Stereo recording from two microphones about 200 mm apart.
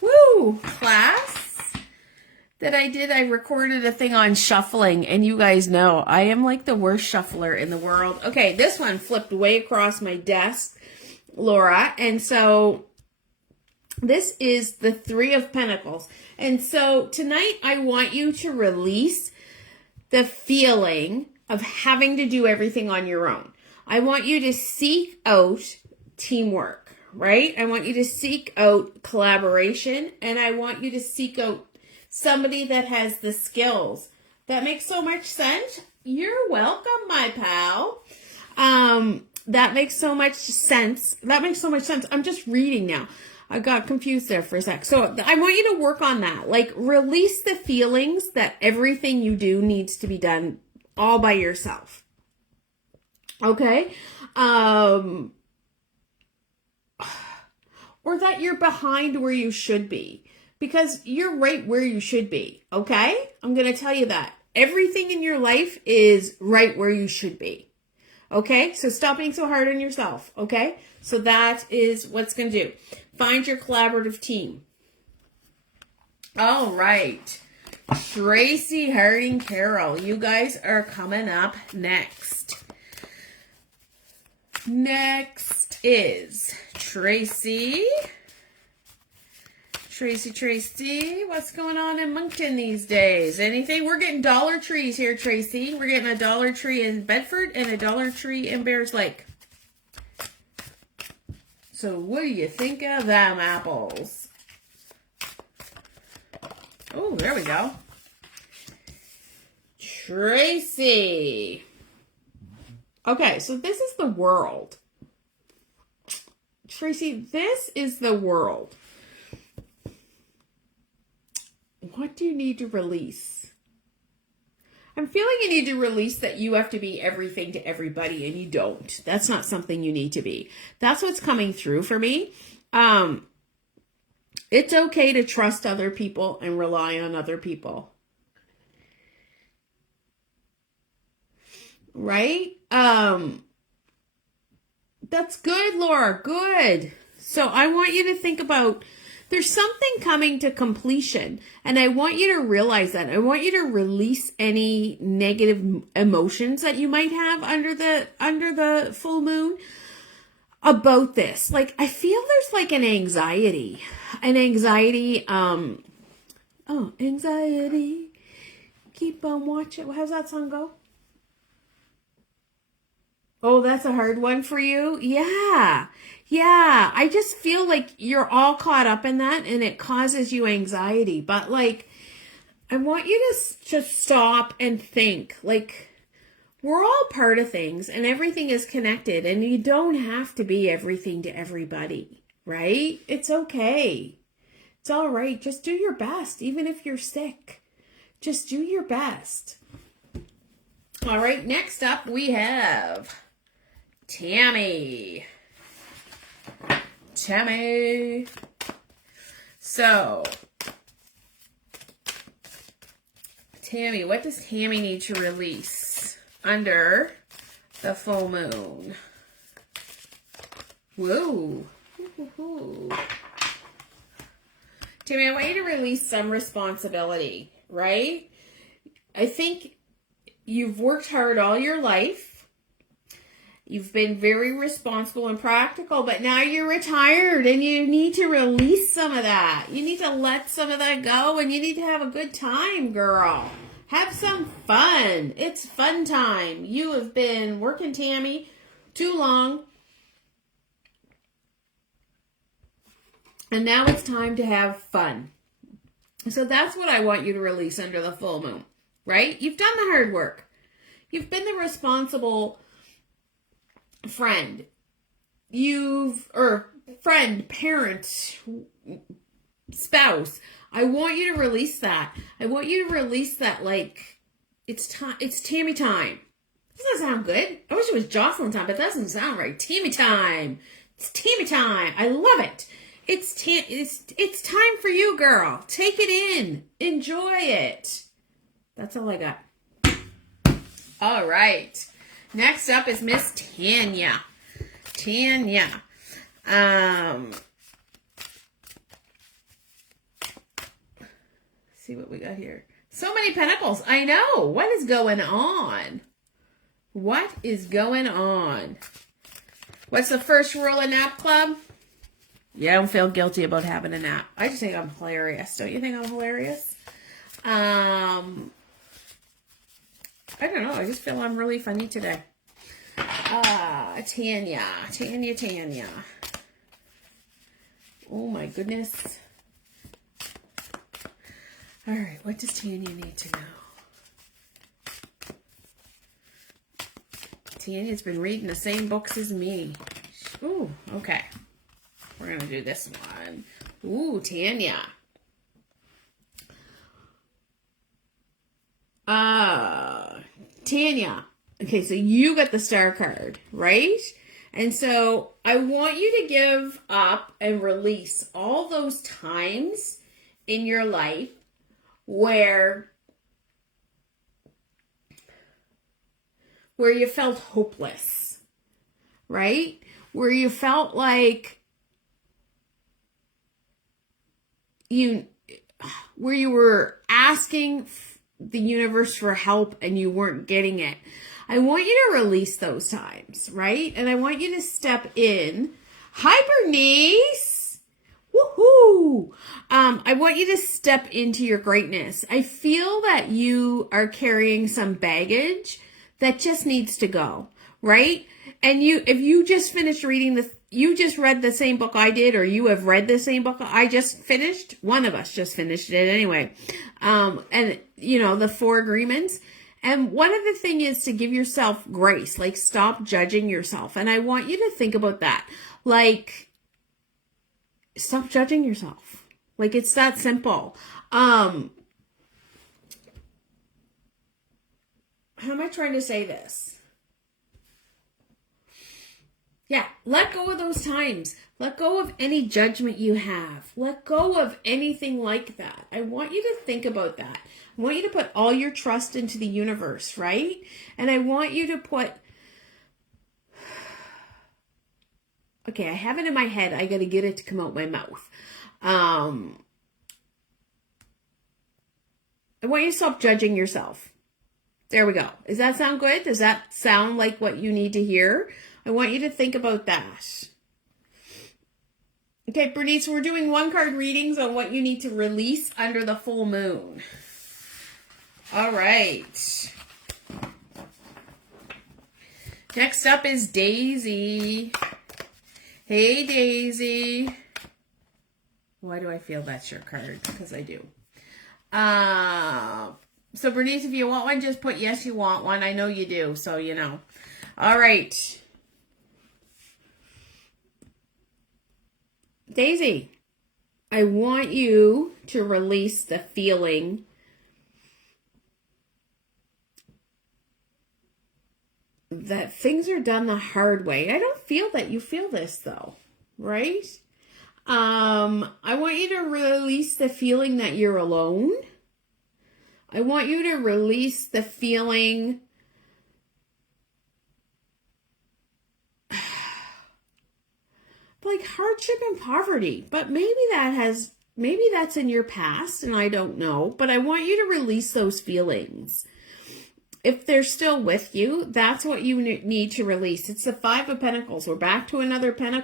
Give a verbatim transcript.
Woo! Class that I did, I recorded a thing on shuffling, and you guys know I am like the worst shuffler in the world. Okay, this one flipped way across my desk, Laura, and so this is the Three of Pentacles. And so tonight I want you to release the feeling of having to do everything on your own. I want you to seek out teamwork, right? I want you to seek out collaboration, and I want you to seek out somebody that has the skills. That makes so much sense. You're welcome, my pal. Um, that makes so much sense. That makes so much sense. I'm just reading now. I got confused there for a sec. So I want you to work on that. Like, release the feelings that everything you do needs to be done all by yourself. Okay? Um, or that you're behind where you should be. Because you're right where you should be. Okay? I'm going to tell you that. Everything in your life is right where you should be. Okay? So stop being so hard on yourself. Okay? So that is what's going to do. Find your collaborative team. All right. Tracy Harding Carroll. You guys are coming up next. Next is Tracy. Tracy, Tracy. What's going on in Moncton these days? Anything? We're getting Dollar Trees here, Tracy. We're getting a Dollar Tree in Bedford and a Dollar Tree in Bears Lake. So what do you think of them apples? Oh, there we go. Tracy. Okay, so this is the world. Tracy, this is the world. What do you need to release? I'm feeling you need to release that you have to be everything to everybody, and you don't. That's not something you need to be. That's what's coming through for me. Um, it's okay to trust other people and rely on other people. Right? Um, that's good, Laura. Good. So I want you to think about, there's something coming to completion, and I want you to realize that. I want you to release any negative emotions that you might have under the under the full moon about this. Like, I feel there's like an anxiety, an anxiety. Um, oh, anxiety. Keep on watching. How's that song go? Oh, that's a hard one for you. Yeah. Yeah. I just feel like you're all caught up in that, and it causes you anxiety. But like, I want you to just stop and think. Like, we're all part of things, and everything is connected, and you don't have to be everything to everybody, right? It's okay. It's all right. Just do your best, even if you're sick. Just do your best. All right. Next up, we have Tammy. Tammy. So, Tammy, what does Tammy need to release under the full moon? Whoa. Ooh. Tammy, I want you to release some responsibility, right? I think you've worked hard all your life. You've been very responsible and practical, but now you're retired and you need to release some of that. You need to let some of that go, and you need to have a good time, girl. Have some fun. It's fun time. You have been working, Tammy, too long. And now it's time to have fun. So that's what I want you to release under the full moon, right? You've done the hard work. You've been the responsible friend, you've, or friend, parent, spouse. I want you to release that. I want you to release that, like, it's time, it's Tammy time. Doesn't that sound good? I wish it was Jocelyn time, but that doesn't sound right. Tammy time. It's Tammy time. I love it. It's ta- it's it's time for you, girl. Take it in. Enjoy it. That's all I got. All right. Next up is Miss Tanya. Tanya. Um, see what we got here. So many pentacles. I know. What is going on? What is going on? What's the first rule of Nap Club? You don't feel guilty about having a nap. I just think I'm hilarious. Don't you think I'm hilarious? Um, I don't know. I just feel I'm really funny today. Ah, Tanya. Tanya, Tanya. Oh, my goodness. All right. What does Tanya need to know? Tanya's been reading the same books as me. Ooh, okay. We're going to do this one. Ooh, Tanya. Uh, Tanya. Okay, so you got the Star card, right? And so I want you to give up and release all those times in your life where, where you felt hopeless, right? Where you felt like you, where you were asking the universe for help and you weren't getting it. I want you to release those times, right? And I want you to step in. Hi, Bernice. Woohoo. Um, I want you to step into your greatness. I feel that you are carrying some baggage that just needs to go, right? And you, if you just finished reading the, you just read the same book I did, or you have read the same book I just finished. One of us just finished it anyway. Um, and you know, the Four Agreements. And one of the thing is to give yourself grace, like stop judging yourself. And I want you to think about that. Like, stop judging yourself. Like, it's that simple. Um, how am I trying to say this? Yeah, let go of those times. Let go of any judgment you have. Let go of anything like that. I want you to think about that. I want you to put all your trust into the universe, right? And I want you to put, okay, I have it in my head. I got to get it to come out my mouth. Um, I want you to stop judging yourself. There we go. Does that sound good? Does that sound like what you need to hear? I want you to think about that. Okay, Bernice, we're doing one card readings on what you need to release under the full moon. All right. Next up is Daisy. Hey, Daisy. Why do I feel that's your card? Because I do. Uh, so, Bernice, if you want one, just put yes, you want one. I know you do, so you know. All right. Daisy, I want you to release the feeling that things are done the hard way. I don't feel that you feel this though, right? Um, I want you to release the feeling that you're alone. I want you to release the feeling like hardship and poverty, but maybe that has, maybe that's in your past and I don't know, but I want you to release those feelings. If they're still with you, that's what you need to release. It's the Five of Pentacles. We're back to another pentacle.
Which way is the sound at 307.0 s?
50° right (ahead or behind).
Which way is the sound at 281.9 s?
50° right (ahead or behind).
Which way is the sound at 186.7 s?
40° right (ahead or behind).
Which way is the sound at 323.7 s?
50° right (ahead or behind).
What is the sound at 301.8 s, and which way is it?
A woman's voice, 50° right (ahead or behind).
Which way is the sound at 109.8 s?
45° right (ahead or behind).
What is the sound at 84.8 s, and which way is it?
Speech, 50° right (ahead or behind).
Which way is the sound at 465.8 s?
50° right (ahead or behind).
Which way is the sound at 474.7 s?
Centre (ahead or behind).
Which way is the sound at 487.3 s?
55° right (ahead or behind).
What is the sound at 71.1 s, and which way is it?
Speech, 50° right (ahead or behind).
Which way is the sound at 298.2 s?
Centre (ahead or behind).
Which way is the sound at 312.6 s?
55° right (ahead or behind).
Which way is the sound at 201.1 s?
45° right (ahead or behind).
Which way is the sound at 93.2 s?
55° right (ahead or behind).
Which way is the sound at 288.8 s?
55° right (ahead or behind).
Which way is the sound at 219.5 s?
5° left (ahead or behind).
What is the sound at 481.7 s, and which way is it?
Speech, 55° right (ahead or behind).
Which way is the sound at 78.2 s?
50° right (ahead or behind).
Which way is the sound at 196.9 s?
45° right (ahead or behind).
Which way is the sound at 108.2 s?
Centre (ahead or behind).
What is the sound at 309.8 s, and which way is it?
Speech, 50° right (ahead or behind).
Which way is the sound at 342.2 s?
50° right (ahead or behind).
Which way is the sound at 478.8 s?
50° right (ahead or behind).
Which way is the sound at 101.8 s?
55° right (ahead or behind).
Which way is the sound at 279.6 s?
50° right (ahead or behind).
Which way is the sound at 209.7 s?
55° right (ahead or behind).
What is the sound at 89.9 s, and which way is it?
Speech, 55° right (ahead or behind).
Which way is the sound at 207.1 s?
50° right (ahead or behind).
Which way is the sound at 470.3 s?
10° left (ahead or behind).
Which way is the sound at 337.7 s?
50° right (ahead or behind).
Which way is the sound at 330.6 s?
10° left (ahead or behind).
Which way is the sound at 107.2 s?
55° right (ahead or behind).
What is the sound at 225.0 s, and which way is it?
A woman's voice, 55° right (ahead or behind).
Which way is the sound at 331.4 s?
50° right (ahead or behind).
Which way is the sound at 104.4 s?
Centre (ahead or behind).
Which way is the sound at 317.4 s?
50° right (ahead or behind).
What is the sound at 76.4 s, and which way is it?
Speech, 50° right (ahead or behind).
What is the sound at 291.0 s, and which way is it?
A woman's voice, 50° right (ahead or behind).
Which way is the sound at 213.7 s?
50° right (ahead or behind).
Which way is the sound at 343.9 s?
50° right (ahead or behind).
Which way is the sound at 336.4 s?
Centre (ahead or behind).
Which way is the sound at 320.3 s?
50° right (ahead or behind).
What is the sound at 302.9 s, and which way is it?
Speech, 50° right (ahead or behind).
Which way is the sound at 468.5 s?
55° right (ahead or behind).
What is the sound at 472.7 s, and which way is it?
Speech, 50° right (ahead or behind).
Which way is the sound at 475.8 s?
55° right (ahead or behind).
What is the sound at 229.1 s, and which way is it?
A woman's voice, 50° right (ahead or behind).